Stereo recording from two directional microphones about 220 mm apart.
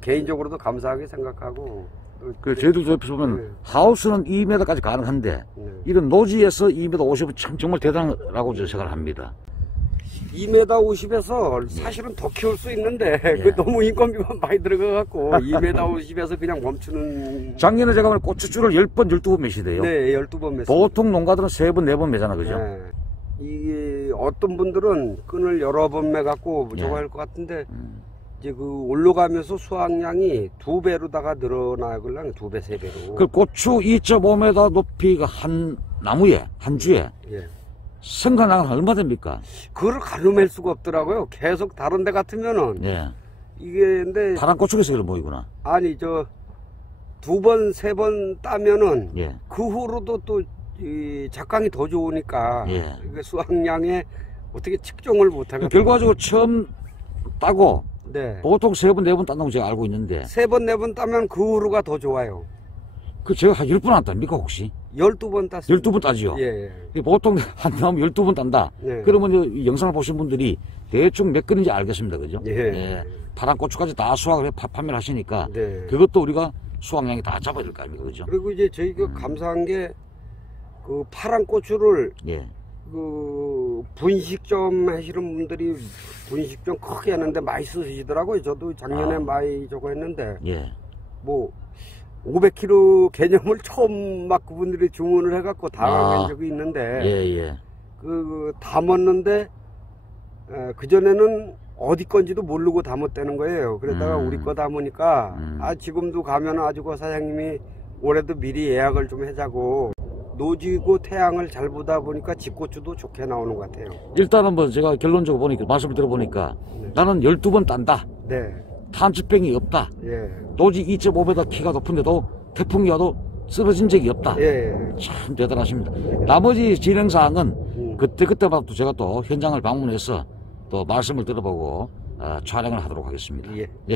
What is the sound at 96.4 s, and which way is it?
Speech, 10° right (ahead or behind).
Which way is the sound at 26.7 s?
20° left (ahead or behind).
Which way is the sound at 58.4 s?
25° left (ahead or behind).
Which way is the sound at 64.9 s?
Centre (ahead or behind).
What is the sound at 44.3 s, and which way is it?
Speech, 25° left (ahead or behind).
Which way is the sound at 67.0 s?
25° left (ahead or behind).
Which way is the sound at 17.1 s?
15° left (ahead or behind).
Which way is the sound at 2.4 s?
10° left (ahead or behind).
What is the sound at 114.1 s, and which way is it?
A man's voice, 25° left (ahead or behind).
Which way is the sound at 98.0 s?
5° right (ahead or behind).